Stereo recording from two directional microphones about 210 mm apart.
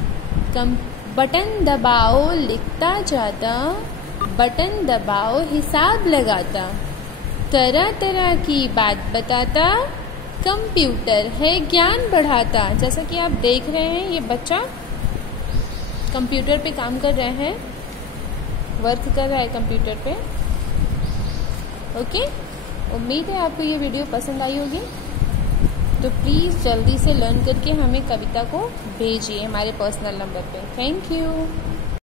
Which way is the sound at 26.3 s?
15° left (ahead or behind).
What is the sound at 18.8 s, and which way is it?
A woman's voice, 20° left (ahead or behind).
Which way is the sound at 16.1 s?
20° left (ahead or behind).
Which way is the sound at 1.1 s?
20° left (ahead or behind).